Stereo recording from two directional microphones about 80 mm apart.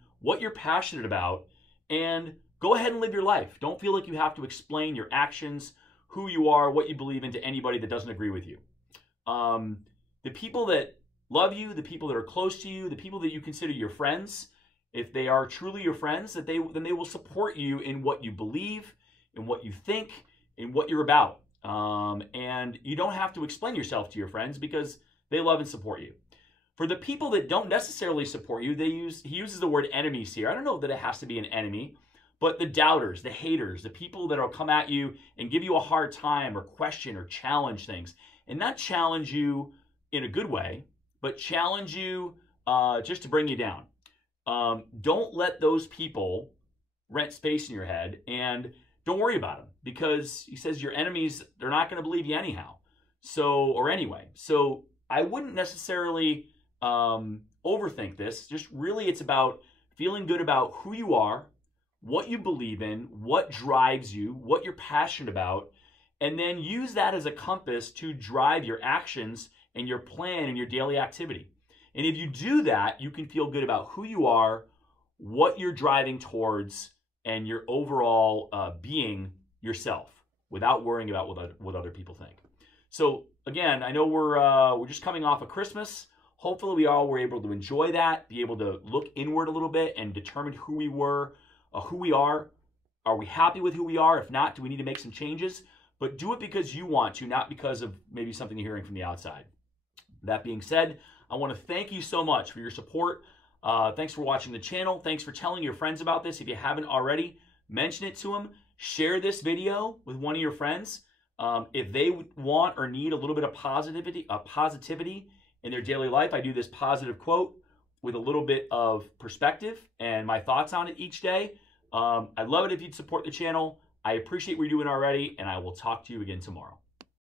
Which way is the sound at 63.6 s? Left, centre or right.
Centre.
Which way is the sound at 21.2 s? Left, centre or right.
Centre.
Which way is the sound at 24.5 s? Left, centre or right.
Centre.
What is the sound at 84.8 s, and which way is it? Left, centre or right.
Speech, centre.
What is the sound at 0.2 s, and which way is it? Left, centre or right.
Speech, centre.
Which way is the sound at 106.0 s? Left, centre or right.
Centre.